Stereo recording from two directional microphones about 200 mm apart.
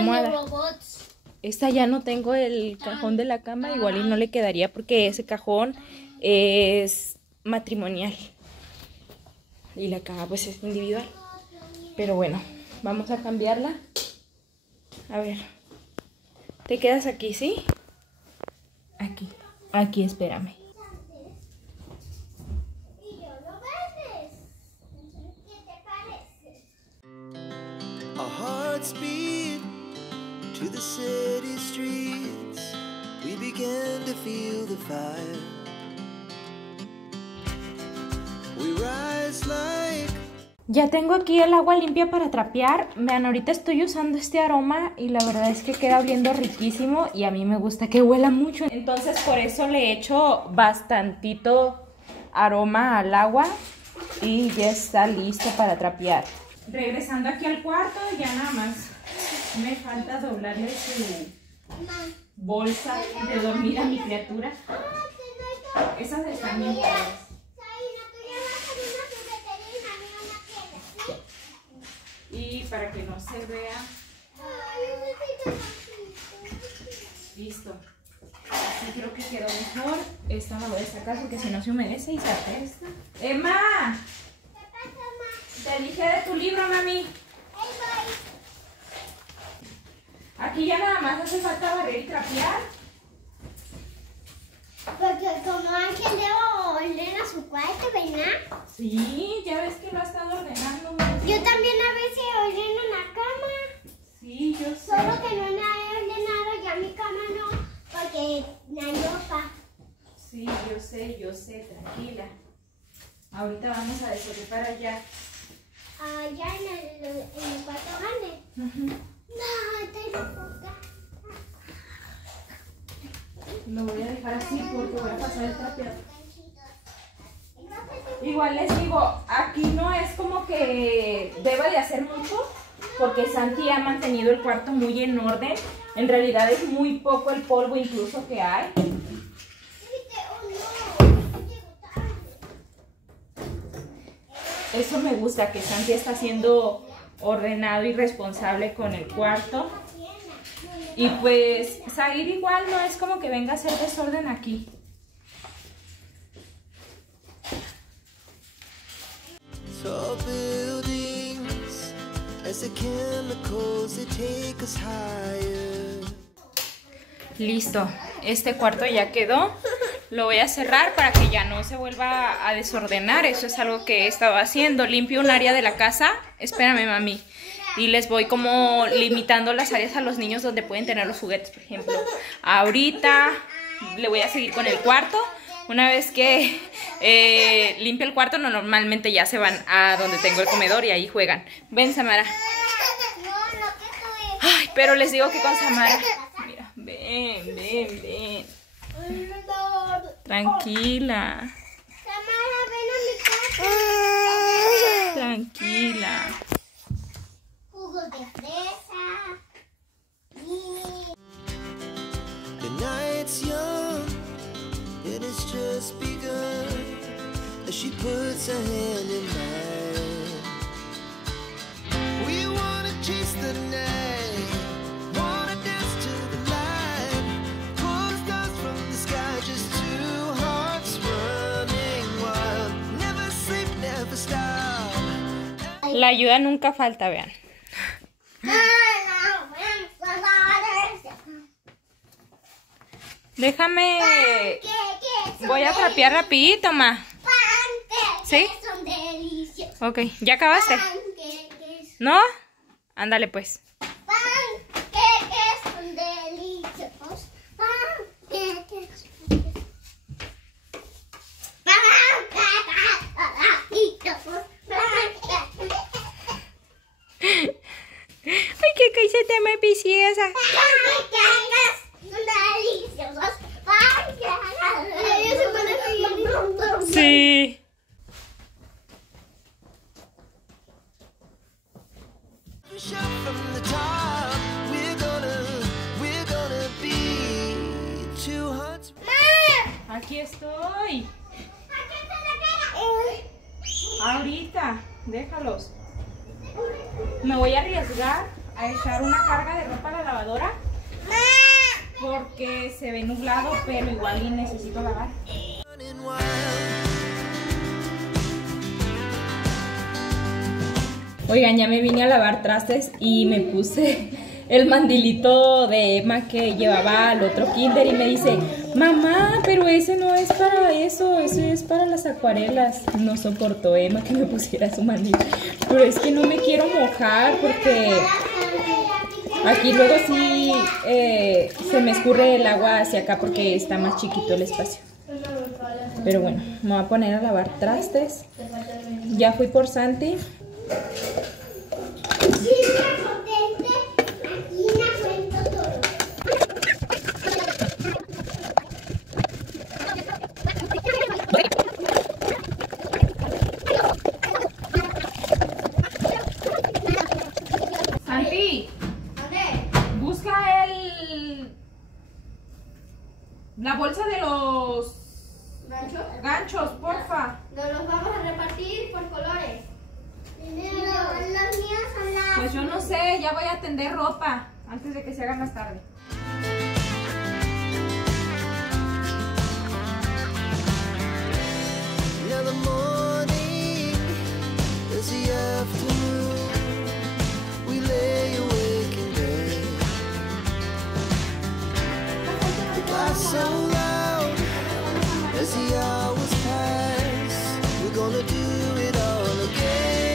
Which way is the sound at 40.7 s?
15° left (ahead or behind).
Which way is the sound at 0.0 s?
5° right (ahead or behind).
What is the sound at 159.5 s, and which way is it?
Music, centre (ahead or behind).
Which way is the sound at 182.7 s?
Centre (ahead or behind).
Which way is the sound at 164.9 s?
Centre (ahead or behind).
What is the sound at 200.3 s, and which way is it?
A woman's voice, 5° left (ahead or behind).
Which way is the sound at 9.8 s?
10° right (ahead or behind).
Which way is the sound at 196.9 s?
20° left (ahead or behind).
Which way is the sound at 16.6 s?
5° right (ahead or behind).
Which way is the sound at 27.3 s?
Centre (ahead or behind).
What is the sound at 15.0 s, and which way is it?
A woman's voice, 10° right (ahead or behind).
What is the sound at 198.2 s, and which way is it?
Speech, 25° left (ahead or behind).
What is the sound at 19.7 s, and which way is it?
A woman's voice, 30° left (ahead or behind).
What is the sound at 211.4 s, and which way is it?
Music, centre (ahead or behind).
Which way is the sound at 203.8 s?
5° left (ahead or behind).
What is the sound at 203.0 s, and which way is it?
Children playing, 5° left (ahead or behind).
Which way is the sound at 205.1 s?
10° left (ahead or behind).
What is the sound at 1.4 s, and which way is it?
Speech, centre (ahead or behind).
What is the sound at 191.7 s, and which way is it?
A woman's voice, 10° left (ahead or behind).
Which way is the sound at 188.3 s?
Centre (ahead or behind).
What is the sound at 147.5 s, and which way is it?
A woman's voice, centre (ahead or behind).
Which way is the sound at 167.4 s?
Centre (ahead or behind).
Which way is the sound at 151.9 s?
10° left (ahead or behind).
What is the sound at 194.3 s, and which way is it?
Speech, centre (ahead or behind).